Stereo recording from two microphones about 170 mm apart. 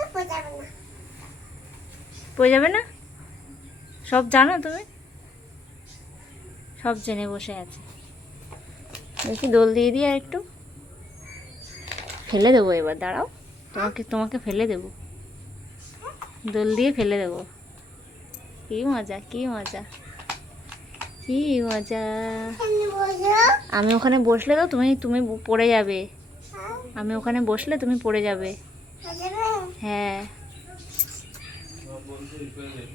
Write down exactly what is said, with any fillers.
পড়ে যাবে না? সব জানো তুমি? সব জেনে বসে আছে। দেখি দোল দিয়ে দিই আর একটু। ফেলে দেবো এবার, দাঁড়াও, তোমাকে তোমাকে ফেলে দেবো, দোল দিয়ে ফেলে দেবো। কি মজা, কি মজা, কি মজা। আমি ওখানে বসলে তো তুমি তুমি পড়ে যাবে। আমি ওখানে বসলে তুমি পড়ে যাবে। হ্যাঁ।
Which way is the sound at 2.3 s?
10° left (ahead or behind).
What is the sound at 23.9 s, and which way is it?
Speech, 25° right (ahead or behind).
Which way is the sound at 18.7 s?
Centre (ahead or behind).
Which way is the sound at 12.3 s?
25° right (ahead or behind).